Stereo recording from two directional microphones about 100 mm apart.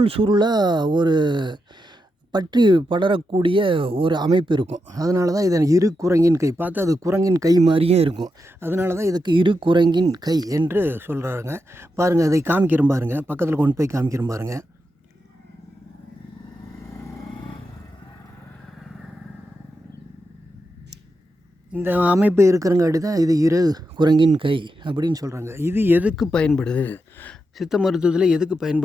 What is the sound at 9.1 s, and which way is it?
Speech, 55° right (ahead or behind).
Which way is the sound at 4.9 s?
35° right (ahead or behind).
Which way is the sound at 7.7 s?
80° right.